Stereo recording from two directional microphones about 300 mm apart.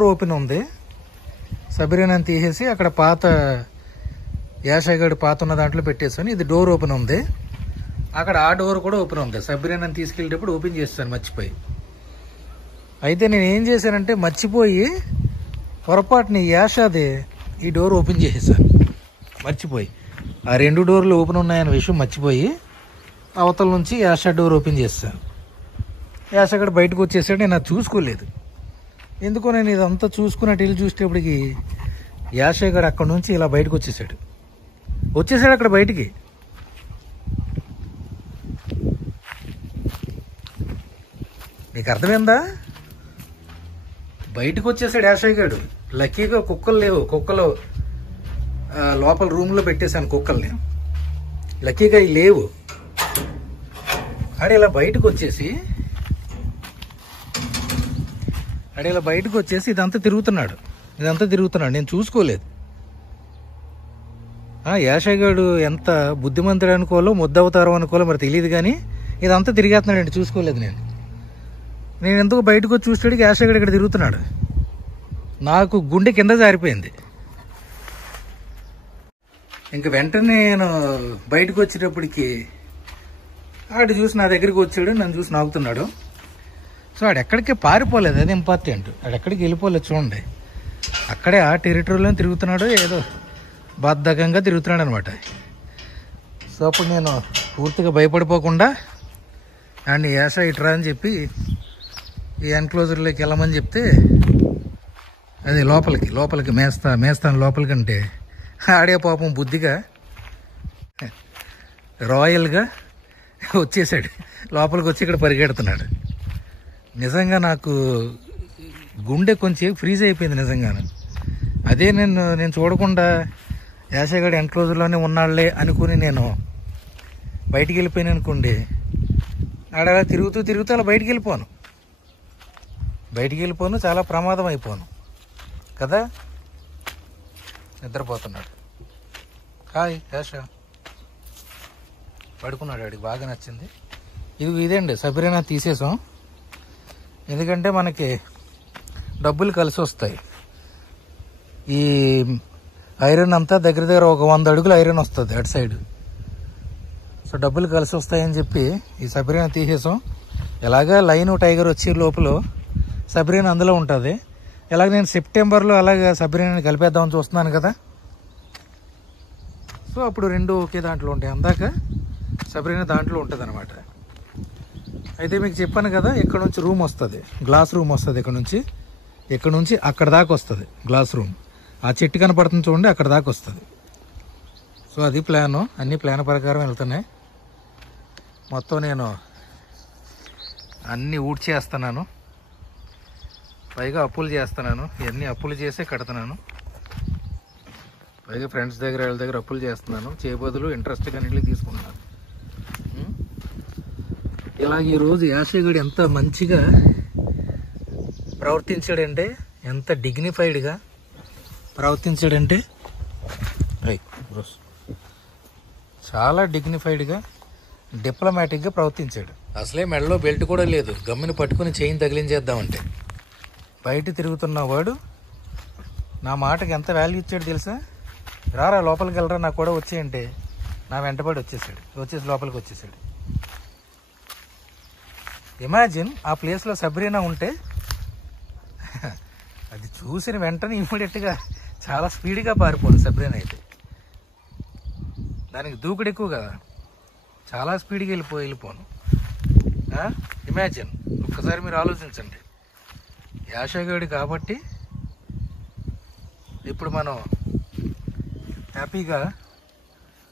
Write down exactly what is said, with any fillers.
Open ఉంది. సబరీనాని తీసేసి అక్కడ పాత యాషాగడ్ పాత ఉన్న దాంట్లో పెట్టేసాను. ఇది డోర్ ఓపెన్ ఉంది. అక్కడ ఆ డోర్ కూడా ఓపెన్ ఉంది. సబరీనాని తీసుకెళ్ళేటప్పుడు ఓపెన్ చేస్తాను మర్చిపోయి. అయితే నేను ఏం చేశానంటే మర్చిపోయి పొరపాటుని యాషాది ఈ డోర్ ఓపెన్ చేసేసాను మర్చిపోయి. ఆ రెండు డోర్లు ఓపెన్ ఉన్నాయన్న విషయం మర్చిపోయి అవతల నుంచి యాషా డోర్ ఓపెన్ చేస్తాను. యాషాగడ్ బయటకు వచ్చేసాడు. నేను అది చూసుకోలేదు. ఎందుకో నేను ఇదంతా చూసుకున్నట్టు వెళ్ళి చూసేటప్పటికి యాషాగడ్ అక్కడ నుంచి ఇలా బయటకు వచ్చేసాడు వచ్చేసాడు అక్కడ బయటికి. నీకు అర్థమైందా? బయటకు వచ్చేసాడు యాషాగడ్. లక్కీగా కుక్కలు లేవు. కుక్కలు లోపల రూమ్లో పెట్టేశాను కుక్కల్ని. లక్కీగా ఇవి లేవు. ఆడ ఇలా బయటకు వచ్చేసి ఆడ ఇలా బయటకు వచ్చేసి ఇదంతా తిరుగుతున్నాడు ఇదంతా తిరుగుతున్నాడు నేను చూసుకోలేదు. యాషాగడ్ ఎంత బుద్ధిమంతుడు అనుకోవాలో ముద్దవతారం అనుకోవాలో మరి తెలియదు, కానీ ఇదంతా తిరిగేస్తున్నాడండి చూసుకోలేదు నేను. నేను ఎందుకు బయటకు వచ్చి చూసేటికి యాషాగడ్ ఇక్కడ తిరుగుతున్నాడు. నాకు గుండె కింద జారిపోయింది. ఇంక వెంటనే నేను బయటకు వచ్చేటప్పటికి ఆడు చూసి నా దగ్గరికి వచ్చాడు. నన్ను చూసి నాకుతున్నాడు. సో ఆడెక్కడికి పారిపోలేదు. అది ఇంపార్టెంట్. ఆడెక్కడికి వెళ్ళిపోలేదు. చూడండి అక్కడే ఆ టెరిటరీలో తిరుగుతున్నాడు. ఏదో బద్ధకంగా తిరుగుతున్నాడు అనమాట. సో అప్పుడు నేను పూర్తిగా భయపడిపోకుండా అండ్ యాషా ఇట్రా అని చెప్పి ఈ ఎన్క్లోజర్లోకి వెళ్ళమని చెప్తే అది లోపలికి లోపలికి మేస్తా మేస్తాను లోపలికంటే ఆడే పాపం బుద్ధిగా రాయల్గా వచ్చేసాడు. లోపలికి వచ్చి ఇక్కడ పరిగెడుతున్నాడు. నిజంగా నాకు గుండె కొంచెం ఫ్రీజ్ అయిపోయింది నిజంగాను. అదే నేను నేను చూడకుండా యాషాగడ్ ఎన్క్లోజర్లోనే ఉన్నాళ్లే అనుకుని నేను బయటికి వెళ్ళిపోయాను అనుకోండి. ఆడ తిరుగుతూ తిరుగుతూ అలా బయటికి వెళ్ళిపోను బయటికి వెళ్ళిపోను చాలా ప్రమాదం అయిపోను కదా. నిద్రపోతున్నాడు. హాయ్ యాషా. పడుకున్నాడు. వాడికి బాగా నచ్చింది. ఇది ఇదేండి సబరీనా తీసేసాం. ఎందుకంటే మనకి డబ్బులు కలిసి వస్తాయి. ఈ ఐరన్ అంతా దగ్గర దగ్గర ఒక వంద అడుగులు ఐరన్ వస్తుంది అటు సైడ్. సో డబ్బులు కలిసి వస్తాయని చెప్పి ఈ సబరీనా తీసేసాం. ఎలాగా లైన్ టైగర్ వచ్చే లోపల సబరీనా అందులో ఉంటుంది. ఎలాగ నేను సెప్టెంబర్లో అలాగే సబరీనాని కలిపేద్దామని చూస్తున్నాను కదా. సో అప్పుడు రెండు ఒకే దాంట్లో ఉంటాయి. అందాక సబరీనా దాంట్లో ఉంటుంది అనమాట. అయితే మీకు చెప్పాను కదా ఇక్కడ నుంచి రూమ్ వస్తుంది. గ్లాస్ రూమ్ వస్తుంది. ఇక్కడ నుంచి ఇక్కడ నుంచి అక్కడ దాకా వస్తుంది గ్లాస్ రూమ్. ఆ చెట్టు కనపడుతుంది చూడండి అక్కడ దాకా వస్తుంది. సో అది ప్లాను. అన్ని ప్లాన్ ప్రకారం వెళ్తున్నాయి. మొత్తం నేను అన్నీ ఊడ్చేస్తున్నాను. పైగా అప్పులు చేస్తున్నాను. ఇవన్నీ అప్పులు చేసే కడుతున్నాను. పైగా ఫ్రెండ్స్ దగ్గర వాళ్ళ దగ్గర అప్పులు చేస్తున్నాను. చేయబదులు ఇంట్రెస్ట్గా నీళ్ళు తీసుకుంటున్నాను. ఇలా ఈరోజు యాషాగడ్ ఎంత మంచిగా ప్రవర్తించాడంటే ఎంత డిగ్నిఫైడ్గా ప్రవర్తించాడంటే చాలా డిగ్నిఫైడ్గా డిప్లొమాటిక్గా ప్రవర్తించాడు. అసలే మెడలో బెల్ట్ కూడా లేదు. గమ్ముని పట్టుకుని చైన్ తగిలించేద్దామంటే బయట తిరుగుతున్నవాడు నా మాటకి ఎంత వాల్యూ ఇచ్చాడు తెలుసా. రారా లోపలికి వెళ్ళరా నాకు కూడా వచ్చేయంటే నా వెంటబడి వచ్చేసాడు. వచ్చేసి లోపలికి వచ్చేసాడు. ఇమాజిన్ ఆ ప్లేస్లో సబరీనా ఉంటే అది చూసిన వెంటనే ఇమ్మీడియట్గా చాలా స్పీడ్గా పారిపోదు సబరీనా. అయితే దానికి దూకుడు ఎక్కువ కదా. చాలా స్పీడ్గా వెళ్ళిపో వెళ్ళిపోను ఇమాజిన్. ఒక్కసారి మీరు ఆలోచించండి. యాషాగడ్ కాబట్టి ఇప్పుడు మనం హ్యాపీగా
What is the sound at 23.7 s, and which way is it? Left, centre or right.
Speech, centre.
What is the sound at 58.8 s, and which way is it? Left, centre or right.
Speech, centre.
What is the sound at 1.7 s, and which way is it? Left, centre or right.
Speech, centre.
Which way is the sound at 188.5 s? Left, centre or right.
Centre.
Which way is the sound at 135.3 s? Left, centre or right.
Centre.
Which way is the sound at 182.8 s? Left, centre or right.
Left.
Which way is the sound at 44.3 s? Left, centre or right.
Centre.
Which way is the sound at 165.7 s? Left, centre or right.
Centre.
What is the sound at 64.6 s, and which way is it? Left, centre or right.
Speech, centre.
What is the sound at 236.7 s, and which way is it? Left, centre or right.
Speech, centre.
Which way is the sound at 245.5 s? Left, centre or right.
Centre.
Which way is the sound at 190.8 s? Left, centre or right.
Centre.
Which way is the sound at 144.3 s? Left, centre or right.
Centre.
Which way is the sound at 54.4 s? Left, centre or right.
Centre.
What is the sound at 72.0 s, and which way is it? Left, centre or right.
Speech, centre.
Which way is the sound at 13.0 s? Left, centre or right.
Centre.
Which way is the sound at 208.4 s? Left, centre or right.
Centre.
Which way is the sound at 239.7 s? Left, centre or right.
Centre.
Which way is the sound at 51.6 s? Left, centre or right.
Centre.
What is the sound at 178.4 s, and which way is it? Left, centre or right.
Speech, left.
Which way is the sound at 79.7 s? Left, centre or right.
Centre.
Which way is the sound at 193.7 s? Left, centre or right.
Centre.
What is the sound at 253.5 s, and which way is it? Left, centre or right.
Speech, centre.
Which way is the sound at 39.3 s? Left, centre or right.
Centre.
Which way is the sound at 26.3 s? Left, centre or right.
Centre.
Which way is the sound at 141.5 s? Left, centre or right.
Centre.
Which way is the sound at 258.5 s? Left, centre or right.
Centre.